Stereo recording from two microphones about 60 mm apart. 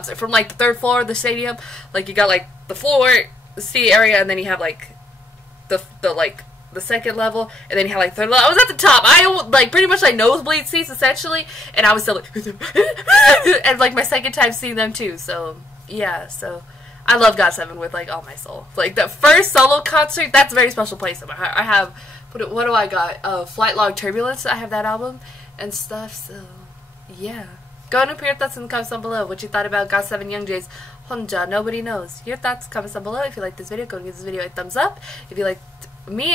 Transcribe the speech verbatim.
from like the third floor of the stadium. Like you got like the floor, the seat area, and then you have like the the like the second level, and then you have like third level. I was at the top. I like pretty much like nosebleed seats essentially, and I was still like, and like my second time seeing them too. So yeah, so I love got seven with like all my soul. Like the first solo concert, that's a very special place in my heart. I have what, what do I got? Uh, Flight Log Turbulence. I have that album and stuff. So yeah. Go ahead and put your thoughts in the comments down below. What you thought about got seven Young Jae's Honja, Nobody Knows. Your thoughts, comments down below. If you like this video, go and give this video a thumbs up. If you liked me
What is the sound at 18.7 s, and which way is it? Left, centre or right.
A woman's voice, centre.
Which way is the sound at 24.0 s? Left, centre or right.
Centre.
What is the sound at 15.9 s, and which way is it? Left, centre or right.
Speech, centre.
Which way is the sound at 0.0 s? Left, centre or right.
Centre.